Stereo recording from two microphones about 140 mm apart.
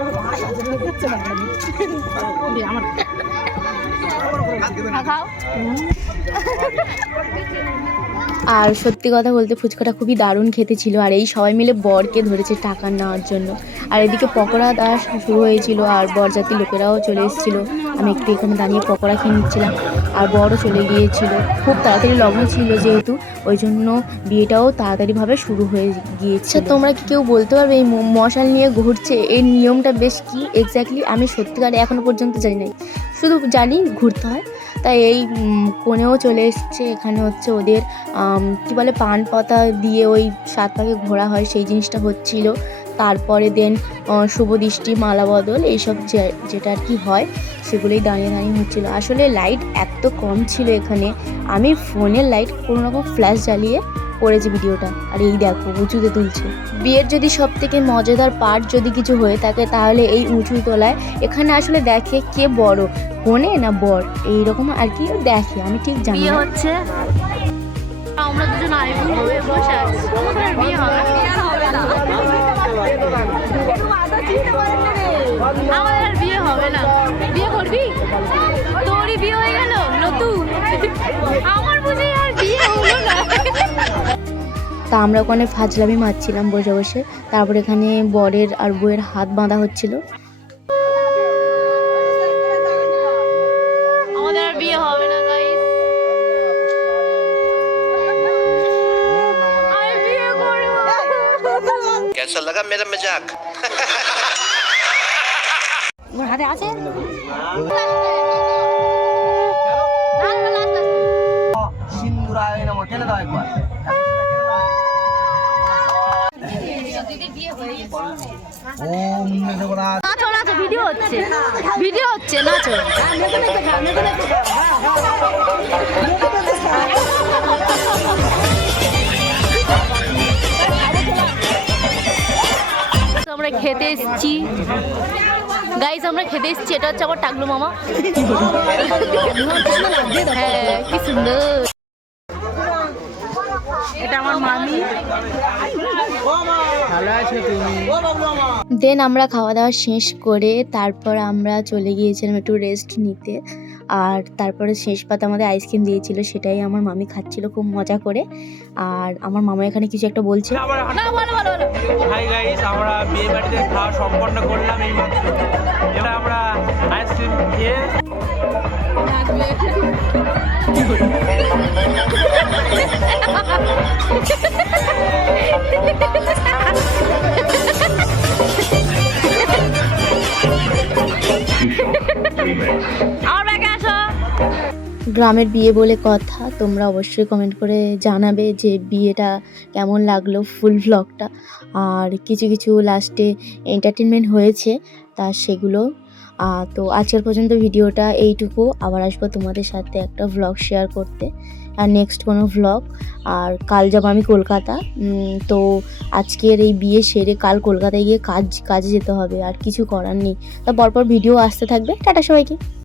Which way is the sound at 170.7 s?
Centre (ahead or behind).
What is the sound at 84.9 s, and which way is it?
A woman's voice, 20° left (ahead or behind).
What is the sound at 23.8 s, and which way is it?
Speech, 15° left (ahead or behind).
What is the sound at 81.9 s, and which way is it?
Music, 5° left (ahead or behind).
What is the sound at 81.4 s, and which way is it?
Music, 10° right (ahead or behind).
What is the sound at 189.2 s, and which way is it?
A woman's voice, 15° left (ahead or behind).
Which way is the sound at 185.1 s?
20° left (ahead or behind).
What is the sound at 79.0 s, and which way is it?
Music, 5° right (ahead or behind).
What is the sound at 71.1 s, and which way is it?
Chatter, 20° left (ahead or behind).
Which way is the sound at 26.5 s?
30° left (ahead or behind).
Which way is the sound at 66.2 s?
10° right (ahead or behind).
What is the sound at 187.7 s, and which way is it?
Speech, 15° left (ahead or behind).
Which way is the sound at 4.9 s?
10° left (ahead or behind).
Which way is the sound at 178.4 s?
Centre (ahead or behind).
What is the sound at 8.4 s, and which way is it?
A woman's voice, 25° left (ahead or behind).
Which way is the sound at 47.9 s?
20° left (ahead or behind).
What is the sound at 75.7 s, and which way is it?
Music, 5° left (ahead or behind).